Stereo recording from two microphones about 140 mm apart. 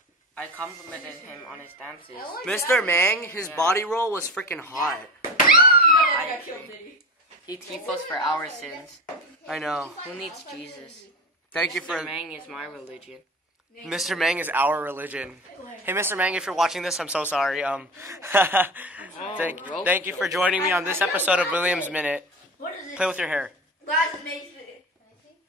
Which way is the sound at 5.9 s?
90° left.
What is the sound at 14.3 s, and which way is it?
Speech, 15° right (ahead or behind).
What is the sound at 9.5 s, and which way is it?
Speech, centre (ahead or behind).